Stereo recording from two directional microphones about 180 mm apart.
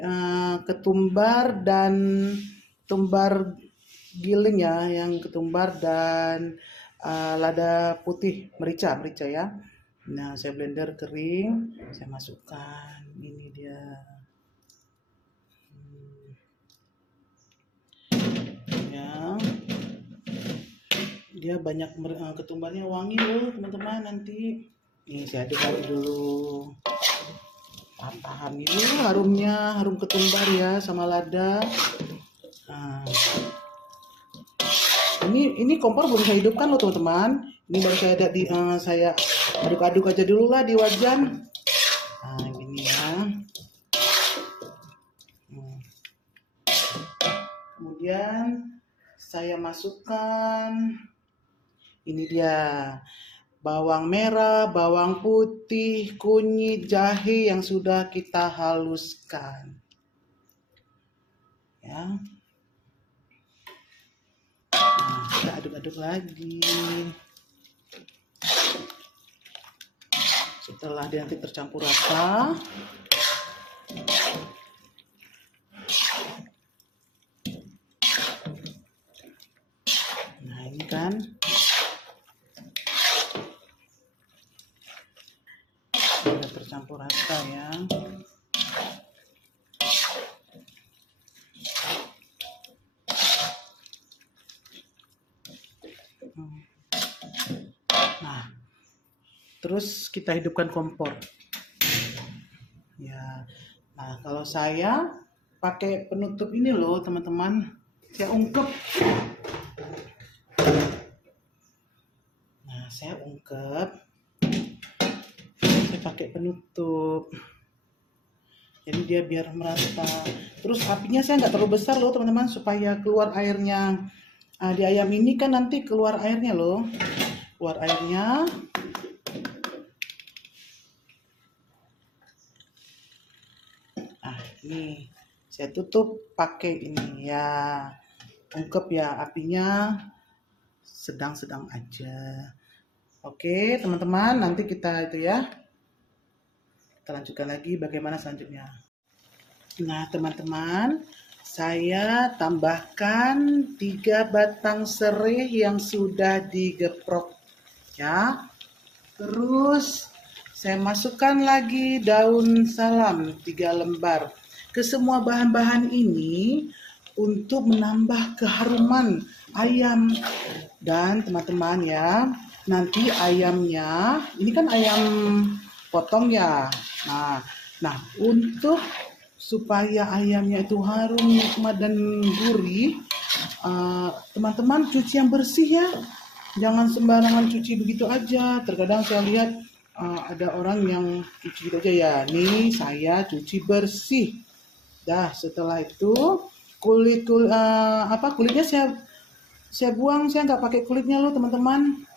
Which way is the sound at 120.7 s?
35° left (ahead or behind).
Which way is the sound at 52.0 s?
20° left (ahead or behind).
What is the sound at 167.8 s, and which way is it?
Speech, 25° left (ahead or behind).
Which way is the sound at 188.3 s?
30° left (ahead or behind).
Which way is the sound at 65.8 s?
25° left (ahead or behind).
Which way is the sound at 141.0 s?
20° left (ahead or behind).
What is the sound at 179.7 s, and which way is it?
Speech, 25° left (ahead or behind).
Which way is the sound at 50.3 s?
35° left (ahead or behind).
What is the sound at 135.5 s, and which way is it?
Speech, 30° left (ahead or behind).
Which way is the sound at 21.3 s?
25° left (ahead or behind).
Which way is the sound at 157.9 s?
15° right (ahead or behind).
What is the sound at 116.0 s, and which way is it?
Speech, 30° left (ahead or behind).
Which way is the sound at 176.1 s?
20° left (ahead or behind).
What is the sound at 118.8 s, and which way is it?
Speech, 45° left (ahead or behind).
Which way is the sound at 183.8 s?
25° left (ahead or behind).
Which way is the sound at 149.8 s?
Centre (ahead or behind).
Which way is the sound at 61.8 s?
15° left (ahead or behind).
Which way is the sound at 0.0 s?
25° left (ahead or behind).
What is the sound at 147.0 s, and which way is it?
Speech, 15° left (ahead or behind).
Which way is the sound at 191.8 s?
30° left (ahead or behind).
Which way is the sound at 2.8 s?
15° left (ahead or behind).